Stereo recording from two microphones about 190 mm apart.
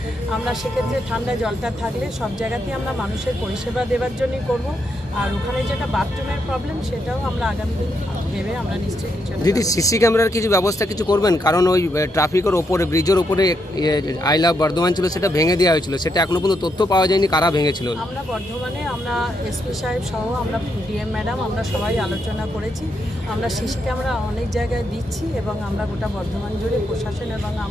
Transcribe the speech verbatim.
আমরা সেক্ষেত্রে ঠান্ডা জলটা থাকলে সব জায়গাতেই আমরা মানুষের পরিষেবা দেওয়ার জন্যই করব। আর ওখানে যেটা বাথরুমের প্রবলেম সেটাও আমরা আগামী দিন ভেবে আমরা নিশ্চয়ই কিছু। দিদি সিসি ক্যামেরার কিছু ব্যবস্থা কিছু করবেন? কারণ ওই ট্রাফিকের ওপরে ব্রিজের ওপরে আই লাভ বর্ধমান ছিল, সেটা ভেঙে দেওয়া হয়েছিল, সেটা এখনো পর্যন্ত তথ্য পাওয়া যায়নি কারা ভেঙেছিল। আমরা বর্ধমানে আমরা এসপি সাহেব সহ আমরা ডিএম ম্যাডাম আমরা সবাই আলোচনা করেছি। আমরা সিসি ক্যামেরা অনেক জায়গায় দিচ্ছি এবং আমরা গোটা বর্ধমান জুড়ে প্রশাসন এবং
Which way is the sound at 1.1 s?
5° right (ahead or behind).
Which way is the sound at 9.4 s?
20° left (ahead or behind).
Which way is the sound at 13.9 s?
20° left (ahead or behind).